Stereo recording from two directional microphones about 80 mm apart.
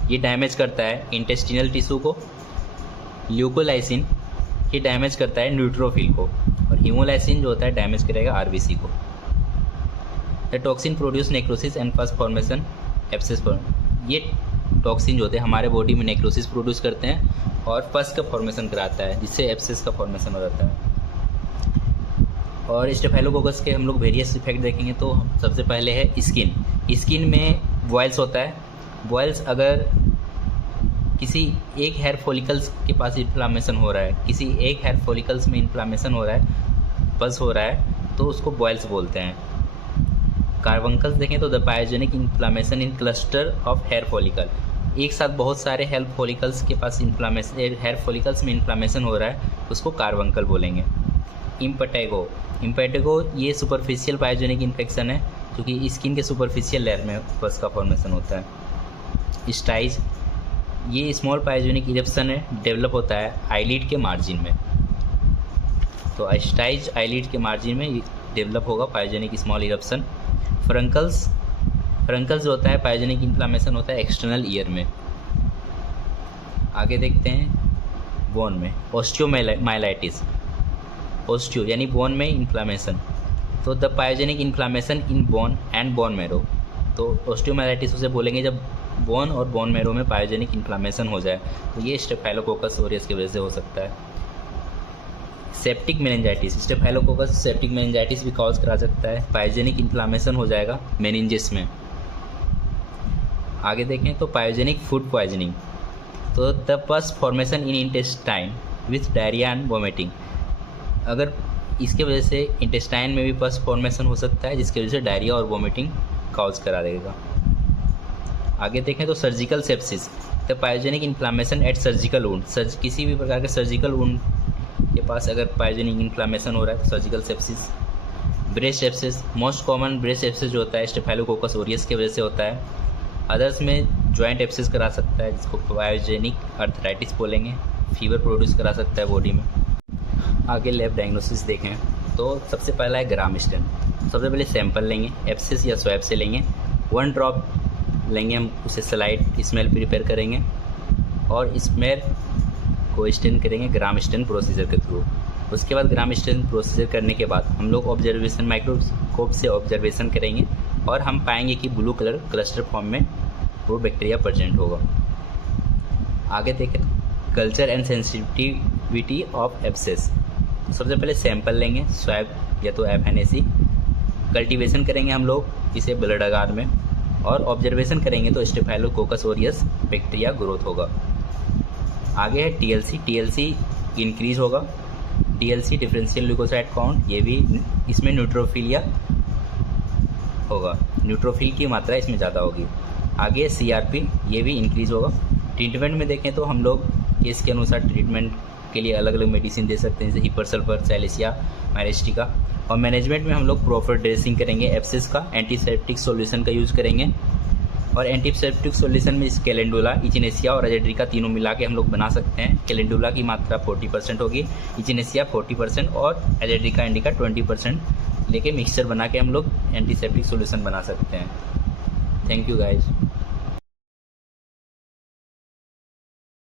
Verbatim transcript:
ये डैमेज करता है इंटेस्टिनल टिश्यू को। ल्यूकोलाइसिन ये डैमेज करता है न्यूट्रोफिल को। और हीमोलाइसिन जो होता है डैमेज करेगा आरबीसी को। The toxin produce necrosis and first formation abscess. ये टॉक्सिन जो होते हैं हमारे बॉडी में नेक्रोसिस प्रोड्यूस करते हैं और पस का फॉर्मेशन कराता है, जिससे एब्सेस का फॉर्मेशन हो जाता है। और स्टेफाइलोकोकस के हम लोग वेरियस इफेक्ट देखेंगे तो सबसे पहले है स्किन। स्किन में बॉयल्स होता है। बॉयल्स अगर किसी एक हेयर फॉलिकल्स के पास इन्फ्लामेशन हो रहा है, किसी एक हेयर फॉलिकल्स में इन्फ्लामेशन हो रहा है, पस हो रहा है, तो उसको बॉयल्स बोलते हैं। कार्बंकल्स देखें तो the pyogenic inflammation in cluster of hair follicle. एक साथ बहुत सारे हेयर फॉलिकल्स के पास इन्फ्लामेशन हेयर फॉलिकल्स में इन्फ्लामेशन हो रहा है, उसको कार्बंकल बोलेंगे। इम्पेटिगो इम्पेटिगो ये सुपरफिशियल पायोजेनिक इन्फेक्शन है, क्योंकि स्किन के सुपरफिशियल लेयर में पस का फॉर्मेशन होता है। स्टाइज ये स्मॉल पायोजेनिक इरप्शन है, डेवलप होता है आईलिड के मार्जिन में। तो स्टाइज आईलिड के मार्जिन में डेवलप होगा पायोजेनिक स्मॉल इरप्शन। फ्रंकल्स फ्रंकल्स जो होता है पायोजेनिक इन्फ्लामेशन होता है एक्सटर्नल ईयर में। आगे देखते हैं बोन में ऑस्टियोमाइलाइटिस। ऑस्टियो यानी बोन में इन्फ्लामेशन, तो the pyogenic inflammation in bone and bone marrow. तो ऑस्टियोमाइलाइटिस उसे बोलेंगे जब बोन और बोन मैरो में पायोजेनिक इन्फ्लामेशन हो जाए, तो ये स्टेफाइलोकोकस ऑरियस की वजह से हो सकता है। Septic meningitis staphylococcus septic meningitis भी कॉज करा सकता है, पायोजेनिक इन्फ्लामेशन हो जाएगा मेनिंजेस में। आगे देखें तो पायोजेनिक फूड पॉइजनिंग, तो the pus formation in intestine with diarrhoea and vomiting. अगर इसके वजह से इंटेस्टाइन में भी पस फॉर्मेशन हो सकता है, जिसकी वजह से डायरिया और वोमिटिंग कॉज करा देगा। आगे देखें तो surgical sepsis, the pyogenic inflammation eight surgical wound. Surge किसी भी प्रकार के सर्जिकल वुंड के पास अगर पायोजेनिक इन्फ्लामेशन हो रहा है तो surgical sepsis. Breast abscess most common breast abscess जो होता है स्टेफाइलोकोकस ऑरियस की वजह से होता है। अदर्स में जॉइंट एब्सेस करा सकता है, जिसको पायोजेनिक अर्थराइटिस बोलेंगे। फीवर प्रोड्यूस करा सकता है बॉडी में। आगे लैब डायग्नोसिस देखें तो सबसे पहला है ग्राम स्टेन। सबसे पहले सैंपल लेंगे, एब्सेस या स्वैब से लेंगे, वन ड्रॉप लेंगे, हम उसे स्लाइड स्मेल प्रिपेयर करेंगे और स्मेल को स्टेन करेंगे ग्राम स्टेन प्रोसीजर के थ्रू। उसके बाद ग्राम स्टेन प्रोसीजर करने के बाद हम लोग ऑब्जर्वेशन माइक्रोस्कोप से ऑब्जर्वेशन करेंगे और हम पाएंगे कि ब्लू कलर क्लस्टर फॉर्म में वो बैक्टीरिया प्रेजेंट होगा। आगे देखें culture and sensitivity of abscess. सबसे पहले सैंपल लेंगे, स्वैब या तो F N A C, cultivation करेंगे हम लोग इसे ब्लड अगार में और ऑब्जर्वेशन करेंगे तो स्टेफाइलोकोकस ऑरियस बैक्टीरिया ग्रोथ होगा। आगे है टीएलसी। टीएलसी इंक्रीज होगा। टीएलसी डिफरेंशियल ल्यूकोसाइट काउंट, ये भी इसमें न्यूट्रोफिलिया होगा, न्यूट्रोफिल की मात्रा इसमें ज़्यादा होगी। आगे सीआरपी, ये भी इंक्रीज होगा। ट्रीटमेंट में देखें तो हम लोग केस के अनुसार ट्रीटमेंट के लिए अलग अलग मेडिसिन दे सकते हैं, जैसे हिपरसल्फर, सैलिसिया, माइरेस्टिका। और मैनेजमेंट में हम लोग प्रॉपर ड्रेसिंग करेंगे एब्सेस का, एंटीसेप्टिक सॉल्यूशन का यूज़ करेंगे और एंटीसेप्टिक सॉल्यूशन में कैलेंडुला, इचिनेसिया और अजेड्रिका तीनों मिला के हम लोग बना सकते हैं। कैलेंडुला की मात्रा चालीस परसेंट होगी, इचिनेसिया चालीस परसेंट और अजेड्रिका इंडिका बीस परसेंट लेके मिक्सचर बना के हम लोग एंटीसेप्टिक सॉल्यूशन बना सकते हैं। Thank you guys.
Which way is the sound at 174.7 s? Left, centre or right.
Right.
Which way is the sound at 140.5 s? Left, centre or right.
Right.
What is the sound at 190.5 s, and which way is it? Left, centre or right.
Speech, right.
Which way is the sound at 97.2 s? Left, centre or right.
Right.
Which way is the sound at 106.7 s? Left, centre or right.
Centre.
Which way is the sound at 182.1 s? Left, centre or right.
Right.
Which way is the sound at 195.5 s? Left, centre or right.
Centre.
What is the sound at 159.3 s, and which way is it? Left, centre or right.
Speech, right.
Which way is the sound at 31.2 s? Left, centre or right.
Right.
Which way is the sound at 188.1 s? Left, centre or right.
Centre.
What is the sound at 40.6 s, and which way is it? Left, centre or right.
A man's voice, right.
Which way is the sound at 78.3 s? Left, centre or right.
Right.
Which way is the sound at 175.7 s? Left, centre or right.
Centre.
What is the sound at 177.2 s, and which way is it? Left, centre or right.
Speech, right.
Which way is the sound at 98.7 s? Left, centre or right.
Right.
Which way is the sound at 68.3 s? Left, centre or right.
Centre.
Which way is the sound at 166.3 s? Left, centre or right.
Right.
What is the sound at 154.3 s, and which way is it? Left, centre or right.
Speech, right.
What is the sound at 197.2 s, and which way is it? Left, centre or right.
Speech, right.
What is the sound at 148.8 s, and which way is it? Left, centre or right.
Speech, centre.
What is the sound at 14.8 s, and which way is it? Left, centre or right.
A man's voice, centre.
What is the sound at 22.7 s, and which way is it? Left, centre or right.
A man's voice, right.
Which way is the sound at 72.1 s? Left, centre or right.
Centre.